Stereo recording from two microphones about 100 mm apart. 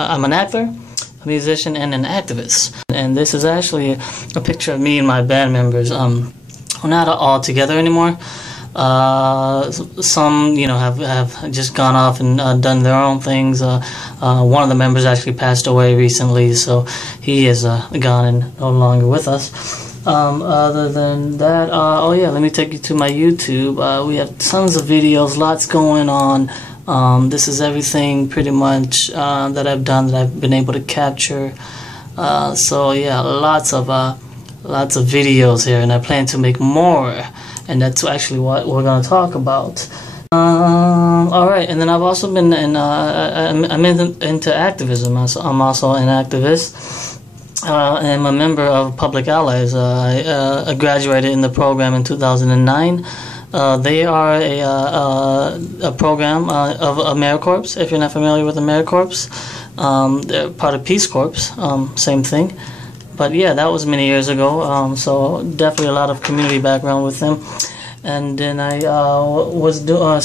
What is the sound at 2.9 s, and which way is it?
Speech, 15° left (ahead or behind).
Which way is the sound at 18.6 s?
20° left (ahead or behind).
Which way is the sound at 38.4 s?
25° left (ahead or behind).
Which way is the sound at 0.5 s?
25° left (ahead or behind).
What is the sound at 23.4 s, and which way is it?
Speech, 25° left (ahead or behind).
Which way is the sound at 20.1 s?
35° left (ahead or behind).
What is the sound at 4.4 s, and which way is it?
Speech, centre (ahead or behind).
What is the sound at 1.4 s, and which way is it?
Speech, 10° left (ahead or behind).